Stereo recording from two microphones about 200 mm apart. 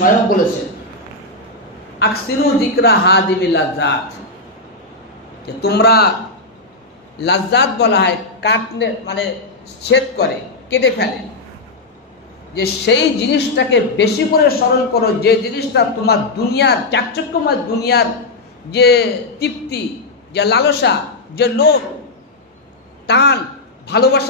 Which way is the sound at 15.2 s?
55° left (ahead or behind).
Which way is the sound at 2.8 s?
55° left (ahead or behind).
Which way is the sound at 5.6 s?
55° left (ahead or behind).